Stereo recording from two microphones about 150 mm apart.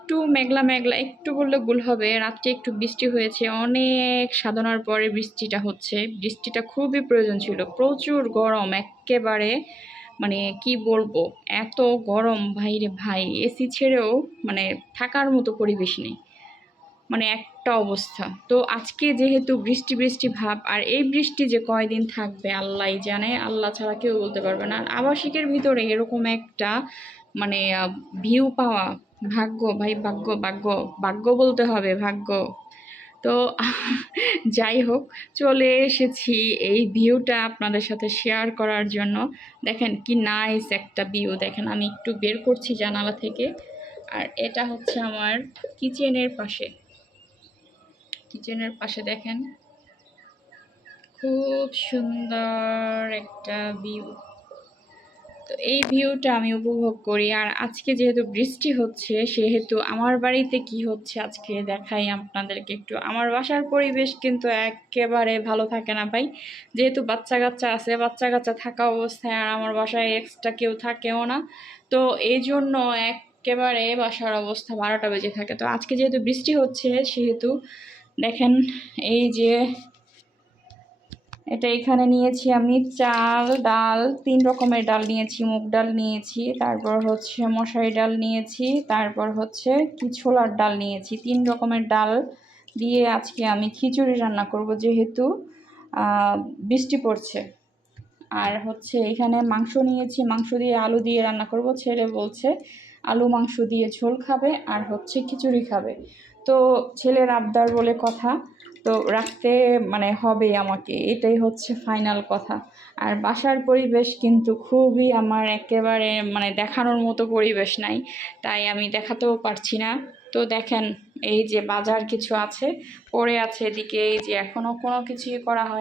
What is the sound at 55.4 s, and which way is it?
A woman's voice, 10° left (ahead or behind).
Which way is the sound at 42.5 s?
Centre (ahead or behind).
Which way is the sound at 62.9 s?
Centre (ahead or behind).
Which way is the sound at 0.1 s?
5° right (ahead or behind).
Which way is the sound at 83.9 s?
5° right (ahead or behind).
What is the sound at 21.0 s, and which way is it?
A woman's voice, 10° left (ahead or behind).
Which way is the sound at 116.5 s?
15° left (ahead or behind).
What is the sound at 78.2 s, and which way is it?
Speech, 10° left (ahead or behind).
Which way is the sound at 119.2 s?
35° left (ahead or behind).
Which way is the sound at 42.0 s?
5° left (ahead or behind).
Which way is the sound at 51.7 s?
30° left (ahead or behind).